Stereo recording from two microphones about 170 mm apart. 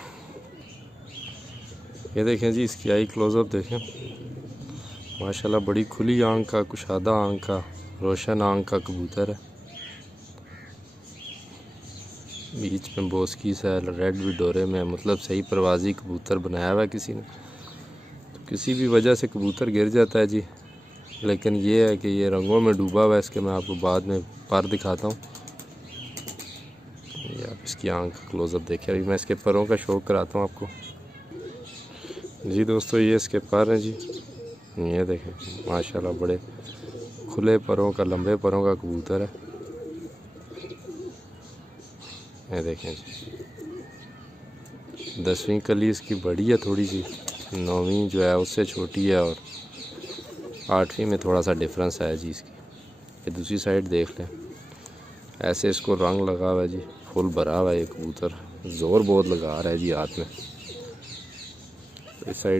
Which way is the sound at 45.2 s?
Centre (ahead or behind).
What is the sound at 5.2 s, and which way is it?
Speech, centre (ahead or behind).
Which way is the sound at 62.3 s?
10° right (ahead or behind).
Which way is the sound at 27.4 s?
Centre (ahead or behind).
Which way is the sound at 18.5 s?
5° right (ahead or behind).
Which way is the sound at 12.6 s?
Centre (ahead or behind).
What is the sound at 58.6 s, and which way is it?
Speech, 15° right (ahead or behind).